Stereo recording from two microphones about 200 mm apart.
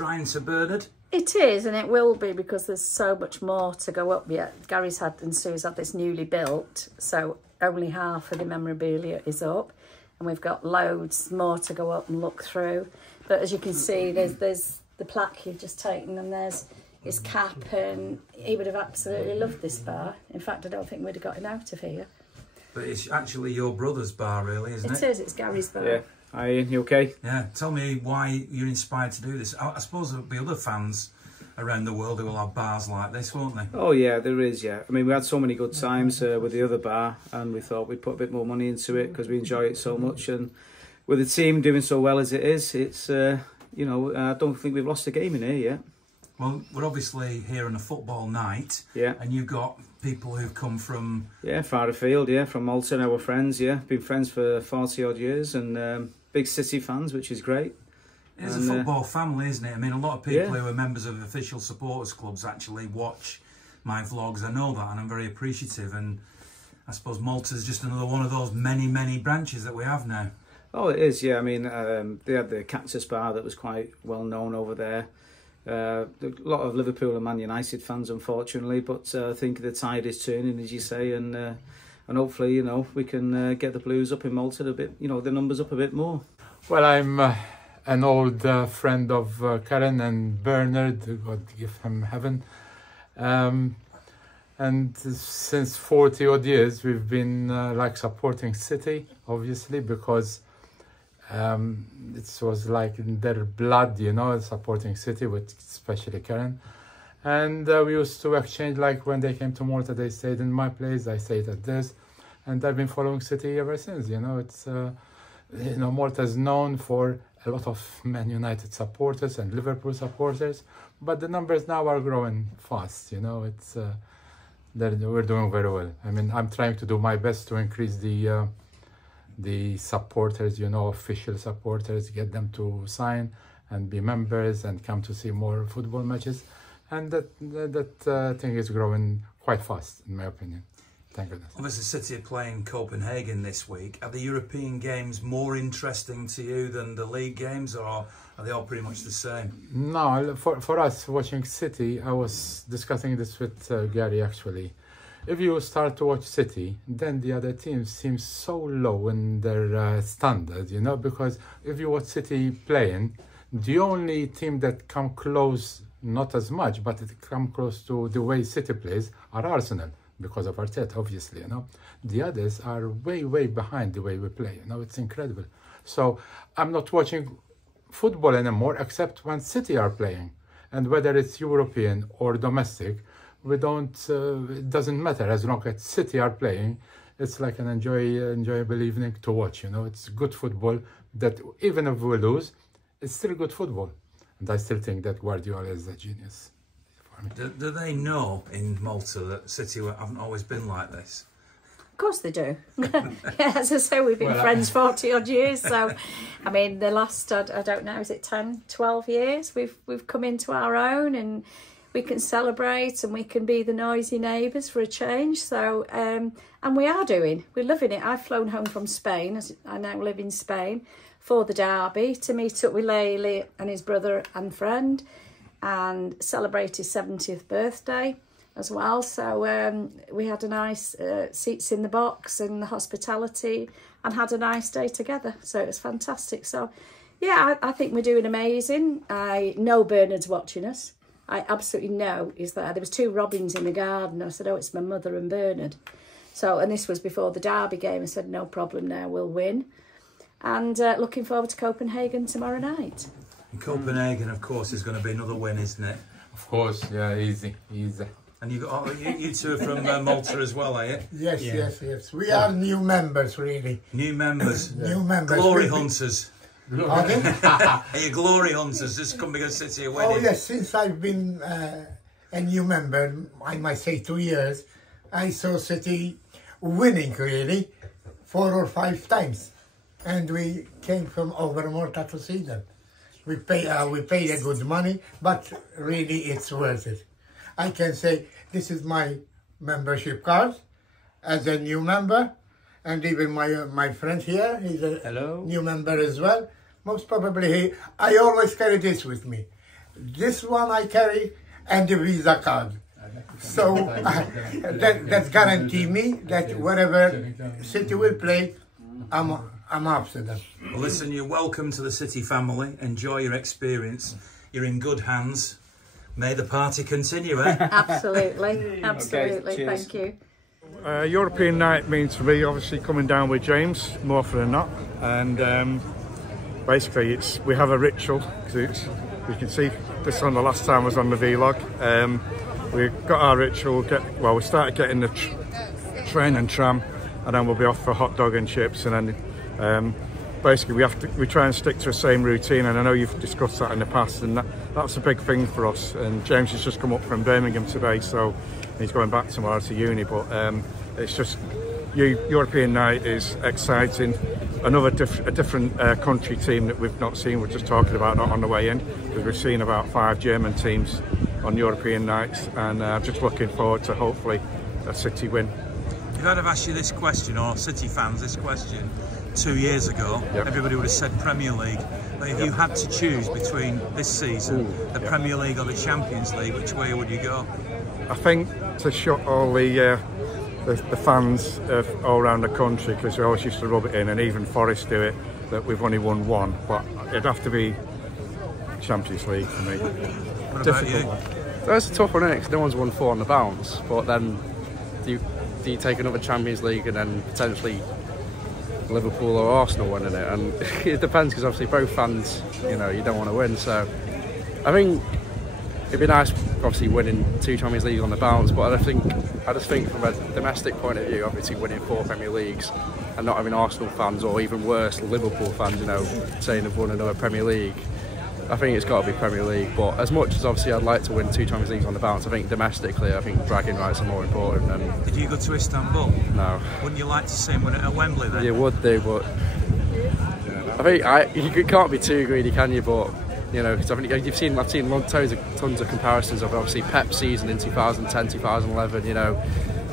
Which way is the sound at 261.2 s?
Centre (ahead or behind).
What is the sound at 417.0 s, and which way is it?
Speech, 5° right (ahead or behind).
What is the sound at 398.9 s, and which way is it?
Speech, 5° right (ahead or behind).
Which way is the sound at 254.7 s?
10° right (ahead or behind).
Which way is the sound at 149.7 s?
5° right (ahead or behind).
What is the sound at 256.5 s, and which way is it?
Speech, 5° right (ahead or behind).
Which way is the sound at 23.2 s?
5° right (ahead or behind).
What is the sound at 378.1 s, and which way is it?
A man's voice, 5° right (ahead or behind).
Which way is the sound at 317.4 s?
Centre (ahead or behind).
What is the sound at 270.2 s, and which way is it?
Speech, centre (ahead or behind).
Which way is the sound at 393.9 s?
5° right (ahead or behind).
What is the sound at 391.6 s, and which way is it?
A man's voice, 5° right (ahead or behind).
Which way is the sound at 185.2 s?
5° right (ahead or behind).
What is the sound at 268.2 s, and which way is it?
Speech, 15° right (ahead or behind).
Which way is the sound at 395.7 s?
5° right (ahead or behind).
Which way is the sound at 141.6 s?
15° right (ahead or behind).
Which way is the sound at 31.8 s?
5° right (ahead or behind).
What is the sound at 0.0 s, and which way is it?
Speech, 10° right (ahead or behind).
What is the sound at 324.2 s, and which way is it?
Speech, 10° right (ahead or behind).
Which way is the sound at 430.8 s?
5° right (ahead or behind).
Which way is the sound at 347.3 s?
5° right (ahead or behind).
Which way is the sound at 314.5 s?
20° right (ahead or behind).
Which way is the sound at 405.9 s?
5° right (ahead or behind).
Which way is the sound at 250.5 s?
5° right (ahead or behind).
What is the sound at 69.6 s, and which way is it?
Speech, 5° right (ahead or behind).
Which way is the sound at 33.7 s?
5° right (ahead or behind).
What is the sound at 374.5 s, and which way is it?
A man's voice, 15° right (ahead or behind).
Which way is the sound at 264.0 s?
15° right (ahead or behind).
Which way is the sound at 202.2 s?
Centre (ahead or behind).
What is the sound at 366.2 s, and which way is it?
Speech, 15° right (ahead or behind).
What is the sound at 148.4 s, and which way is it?
Speech, 15° right (ahead or behind).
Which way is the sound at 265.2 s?
15° right (ahead or behind).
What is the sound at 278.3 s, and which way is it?
A man's voice, centre (ahead or behind).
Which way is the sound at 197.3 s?
20° right (ahead or behind).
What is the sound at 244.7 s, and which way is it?
A woman's voice, 10° right (ahead or behind).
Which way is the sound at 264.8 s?
Centre (ahead or behind).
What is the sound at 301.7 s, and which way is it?
Speech, 5° right (ahead or behind).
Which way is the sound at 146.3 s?
5° right (ahead or behind).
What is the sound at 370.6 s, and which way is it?
A man's voice, 15° right (ahead or behind).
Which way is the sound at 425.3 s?
20° right (ahead or behind).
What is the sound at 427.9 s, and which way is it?
Speech, 15° right (ahead or behind).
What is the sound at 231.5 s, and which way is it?
A woman's voice, centre (ahead or behind).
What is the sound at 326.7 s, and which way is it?
Speech, 5° right (ahead or behind).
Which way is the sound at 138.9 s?
5° right (ahead or behind).